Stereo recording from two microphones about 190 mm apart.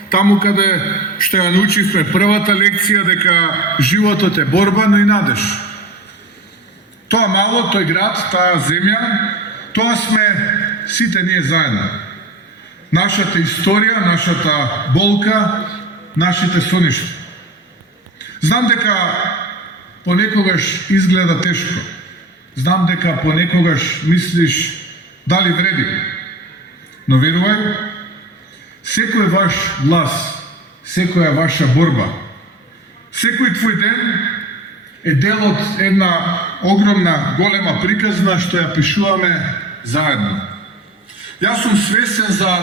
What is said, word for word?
таму каде што ја научивме првата лекција дека животот е борба, но и надеж. Тоа мало, тој град, таа земја, тоа сме сите ние заедно. Нашата историја, нашата болка, нашите соништа. Знам дека понекогаш изгледа тешко. Знам дека понекогаш мислиш дали вреди. Но верувај, секој ваш глас, секоја ваша борба, секој твој ден е дел од една огромна, голема приказна што ја пишуваме заедно. Јас сум свесен за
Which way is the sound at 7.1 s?
65° left (ahead or behind).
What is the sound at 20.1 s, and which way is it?
A man's voice, 65° left (ahead or behind).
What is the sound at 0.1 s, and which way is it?
A man's voice, 50° left (ahead or behind).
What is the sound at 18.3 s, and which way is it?
A man's voice, 65° left (ahead or behind).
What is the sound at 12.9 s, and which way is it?
A man's voice, 65° left (ahead or behind).